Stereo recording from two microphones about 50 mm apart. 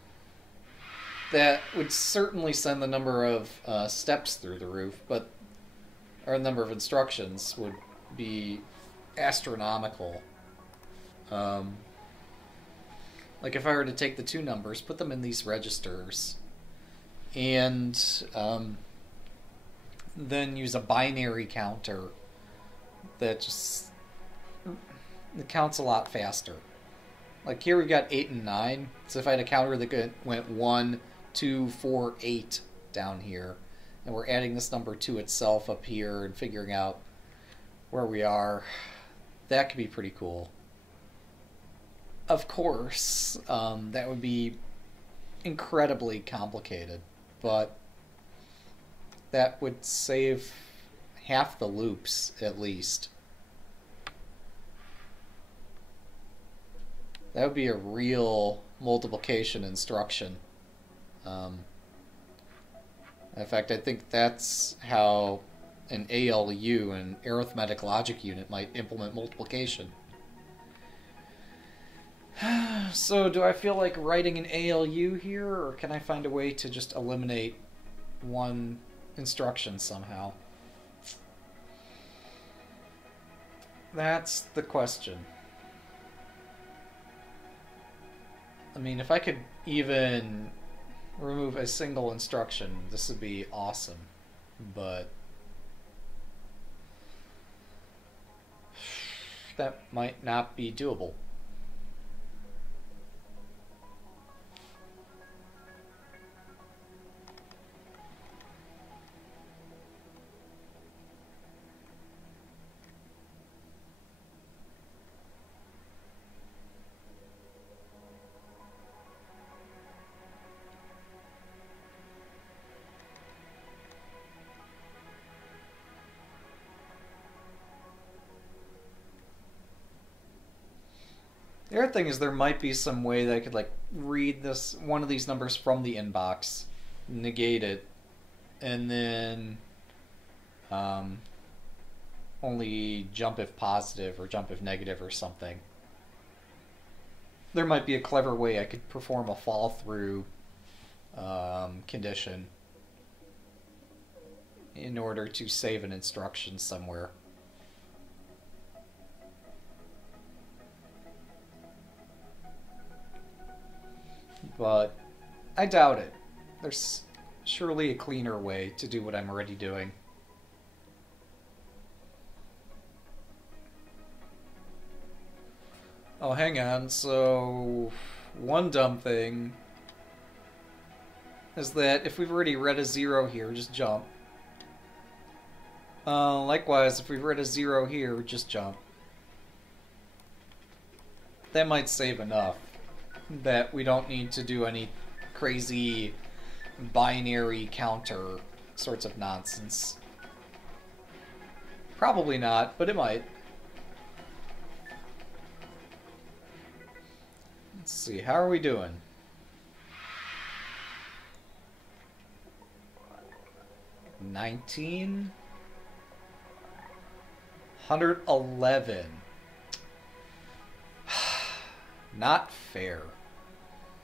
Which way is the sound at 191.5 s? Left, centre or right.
Centre.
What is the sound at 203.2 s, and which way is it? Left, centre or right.
Music, centre.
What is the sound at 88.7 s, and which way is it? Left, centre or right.
Speech, centre.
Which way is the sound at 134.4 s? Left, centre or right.
Centre.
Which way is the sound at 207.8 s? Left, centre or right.
Centre.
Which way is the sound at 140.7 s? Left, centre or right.
Centre.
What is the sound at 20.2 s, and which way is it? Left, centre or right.
Speech, centre.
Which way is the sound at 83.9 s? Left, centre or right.
Centre.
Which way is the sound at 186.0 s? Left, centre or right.
Centre.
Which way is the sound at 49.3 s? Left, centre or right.
Centre.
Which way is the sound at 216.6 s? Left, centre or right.
Centre.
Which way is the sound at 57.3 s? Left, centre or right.
Centre.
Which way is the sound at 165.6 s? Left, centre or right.
Centre.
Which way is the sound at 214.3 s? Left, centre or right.
Centre.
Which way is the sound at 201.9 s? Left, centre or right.
Centre.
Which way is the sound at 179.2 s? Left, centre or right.
Centre.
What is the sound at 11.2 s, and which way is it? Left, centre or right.
Speech, centre.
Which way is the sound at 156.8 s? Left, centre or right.
Centre.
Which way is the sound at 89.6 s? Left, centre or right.
Centre.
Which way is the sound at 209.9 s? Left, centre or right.
Centre.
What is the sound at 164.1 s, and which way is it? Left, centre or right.
Music, centre.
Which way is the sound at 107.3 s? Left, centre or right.
Left.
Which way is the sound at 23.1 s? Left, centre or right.
Centre.